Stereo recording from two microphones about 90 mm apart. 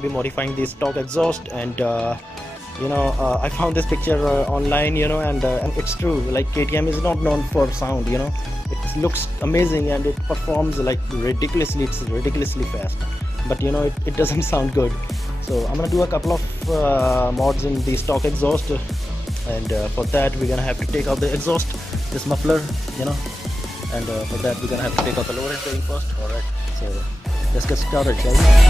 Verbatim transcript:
be modifying the stock exhaust, and uh, you know uh, I found this picture uh, online, you know, and, uh, and it's true. Like K T M is not known for sound, you know. It looks amazing and it performs like ridiculously. It's ridiculously fast, but you know it, it doesn't sound good. So I'm gonna do a couple of uh, mods in the stock exhaust, and uh, for that we're gonna have to take out the exhaust, this muffler, you know, and uh, for that we're gonna have to take out the lower end bearing first. Alright, so let's get started, shall we?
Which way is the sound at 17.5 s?
30° left (ahead or behind).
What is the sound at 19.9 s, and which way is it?
Speech, 25° left (ahead or behind).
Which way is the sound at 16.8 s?
20° left (ahead or behind).